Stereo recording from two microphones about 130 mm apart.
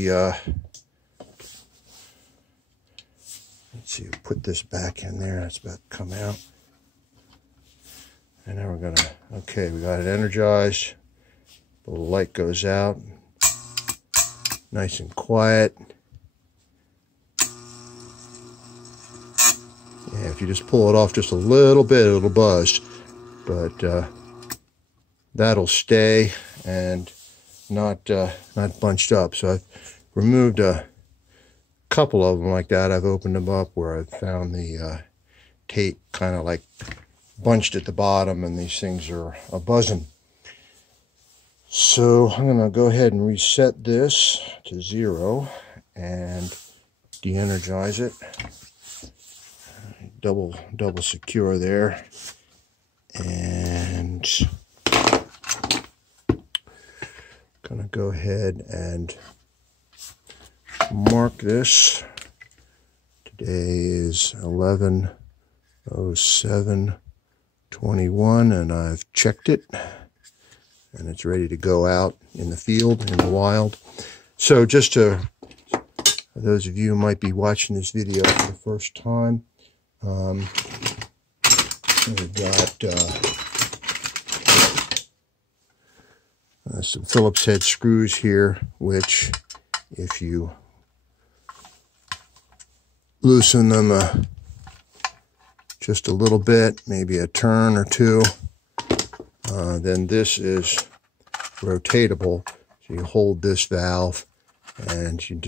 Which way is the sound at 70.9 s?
25° left (ahead or behind).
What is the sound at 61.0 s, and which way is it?
Speech, 15° left (ahead or behind).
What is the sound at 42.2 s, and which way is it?
Speech, 40° left (ahead or behind).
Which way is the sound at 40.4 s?
20° right (ahead or behind).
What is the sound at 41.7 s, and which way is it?
Speech, 40° left (ahead or behind).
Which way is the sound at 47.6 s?
20° right (ahead or behind).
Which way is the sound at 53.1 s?
65° left (ahead or behind).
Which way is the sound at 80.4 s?
90° right.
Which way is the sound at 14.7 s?
15° left (ahead or behind).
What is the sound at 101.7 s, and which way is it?
Speech, 20° left (ahead or behind).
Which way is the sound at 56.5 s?
30° left (ahead or behind).